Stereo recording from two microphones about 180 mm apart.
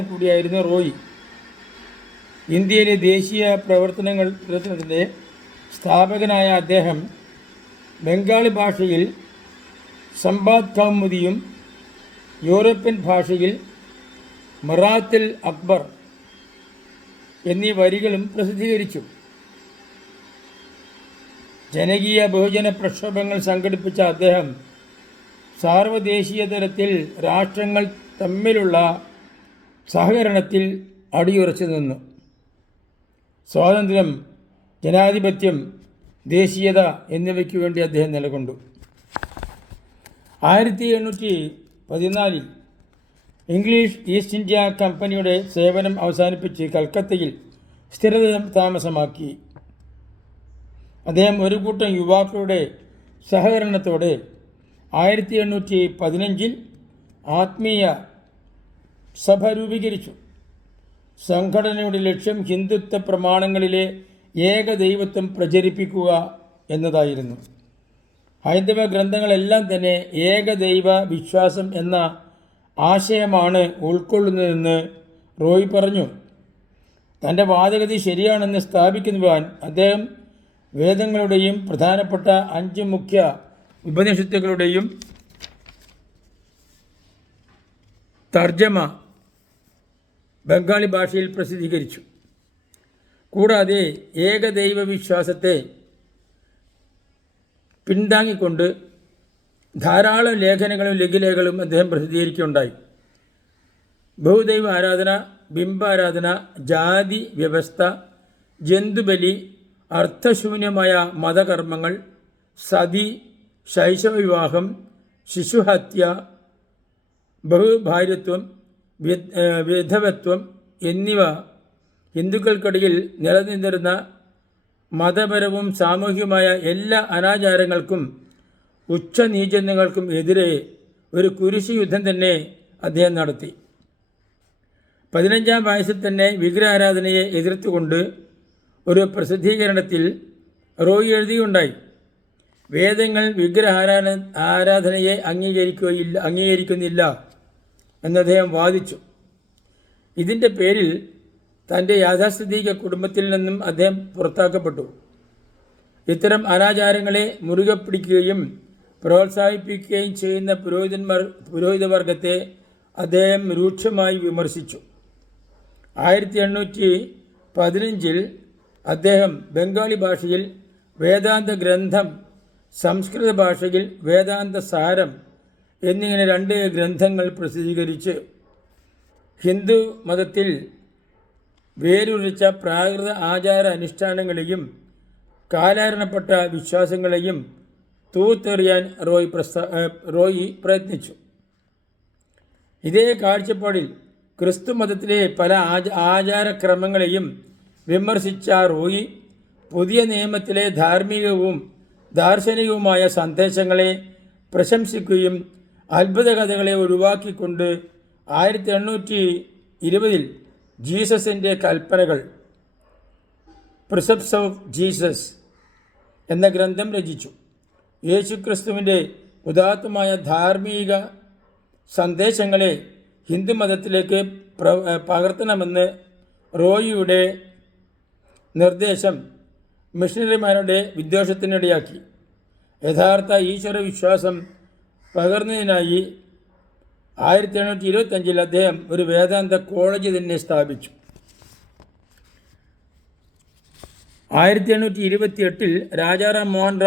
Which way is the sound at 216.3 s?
15° right (ahead or behind).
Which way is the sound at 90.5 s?
15° right (ahead or behind).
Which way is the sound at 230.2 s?
15° right (ahead or behind).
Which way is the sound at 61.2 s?
40° right (ahead or behind).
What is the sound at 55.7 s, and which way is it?
A man's voice, 45° right (ahead or behind).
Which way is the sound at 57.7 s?
45° right (ahead or behind).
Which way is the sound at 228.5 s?
15° right (ahead or behind).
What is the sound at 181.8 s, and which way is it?
A man's voice, 15° right (ahead or behind).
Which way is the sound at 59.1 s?
45° right (ahead or behind).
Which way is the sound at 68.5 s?
45° right (ahead or behind).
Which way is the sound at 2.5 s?
10° right (ahead or behind).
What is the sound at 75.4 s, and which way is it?
A man's voice, 45° right (ahead or behind).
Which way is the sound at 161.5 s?
25° right (ahead or behind).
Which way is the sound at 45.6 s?
45° right (ahead or behind).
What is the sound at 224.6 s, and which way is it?
A man's voice, 15° right (ahead or behind).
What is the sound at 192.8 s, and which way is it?
A man's voice, 15° right (ahead or behind).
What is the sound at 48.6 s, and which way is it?
A man's voice, 45° right (ahead or behind).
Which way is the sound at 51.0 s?
45° right (ahead or behind).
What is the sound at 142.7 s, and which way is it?
Mantra, 15° right (ahead or behind).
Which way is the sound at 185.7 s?
15° right (ahead or behind).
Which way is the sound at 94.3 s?
15° right (ahead or behind).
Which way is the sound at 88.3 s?
15° right (ahead or behind).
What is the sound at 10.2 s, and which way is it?
Speech, 10° right (ahead or behind).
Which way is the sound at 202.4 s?
15° right (ahead or behind).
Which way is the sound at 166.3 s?
15° right (ahead or behind).